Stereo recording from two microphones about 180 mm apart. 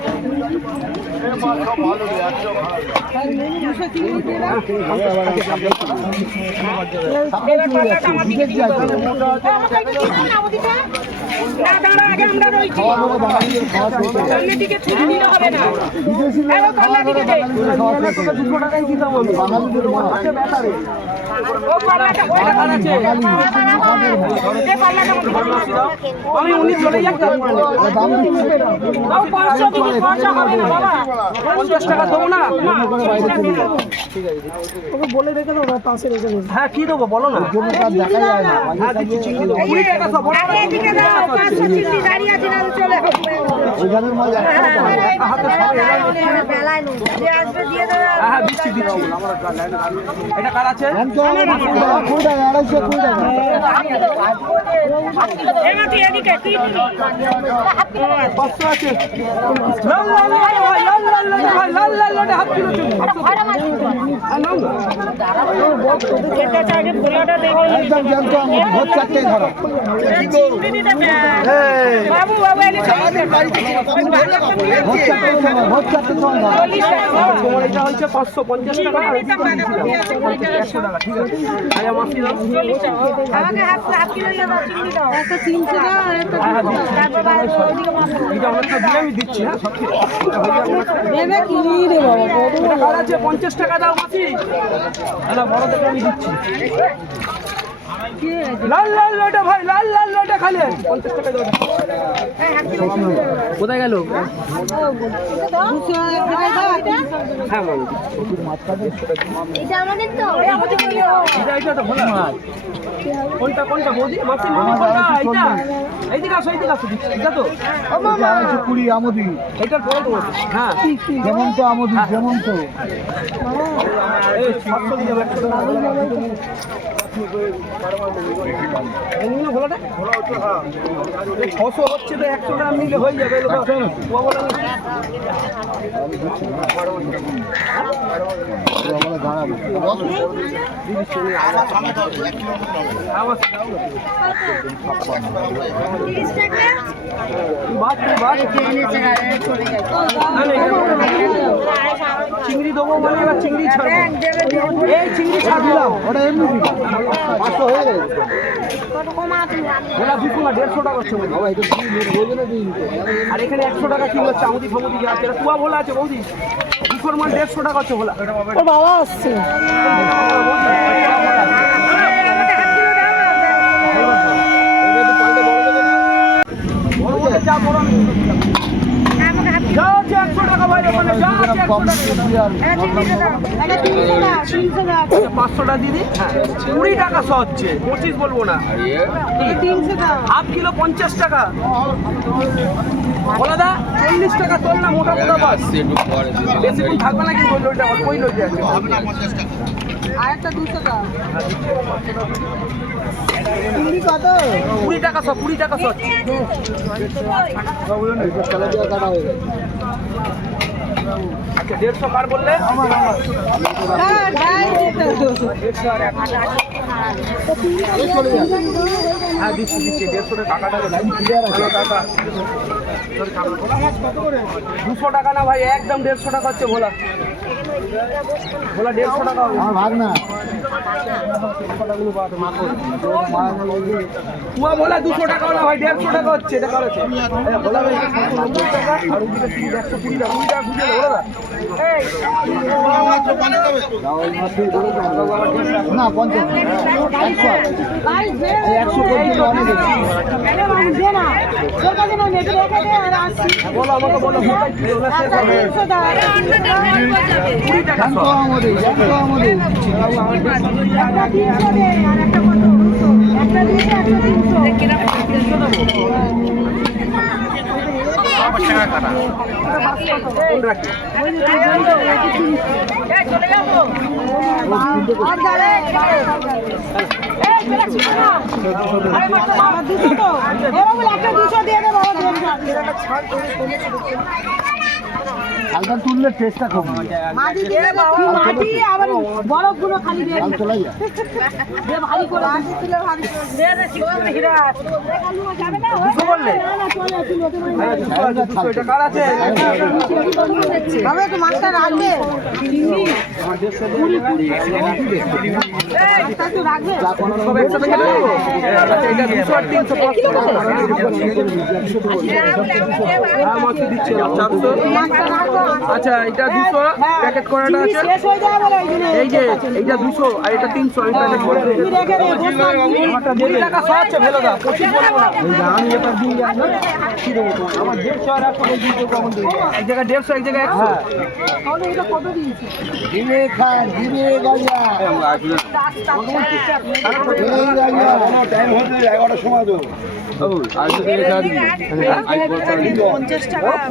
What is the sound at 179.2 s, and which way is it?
Vehicle, 65° right (ahead or behind).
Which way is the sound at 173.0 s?
85° right.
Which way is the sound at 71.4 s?
20° right (ahead or behind).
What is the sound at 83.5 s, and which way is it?
Speech, 60° right (ahead or behind).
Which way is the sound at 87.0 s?
60° right (ahead or behind).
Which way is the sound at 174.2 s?
10° right (ahead or behind).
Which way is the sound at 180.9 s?
15° right (ahead or behind).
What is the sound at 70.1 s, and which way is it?
Speech, 90° right.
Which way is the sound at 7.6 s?
50° right (ahead or behind).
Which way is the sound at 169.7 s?
15° right (ahead or behind).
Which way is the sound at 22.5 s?
15° right (ahead or behind).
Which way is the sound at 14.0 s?
60° right (ahead or behind).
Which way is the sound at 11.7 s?
55° right (ahead or behind).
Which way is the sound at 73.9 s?
90° right.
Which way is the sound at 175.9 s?
10° right (ahead or behind).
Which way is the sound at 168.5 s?
40° left (ahead or behind).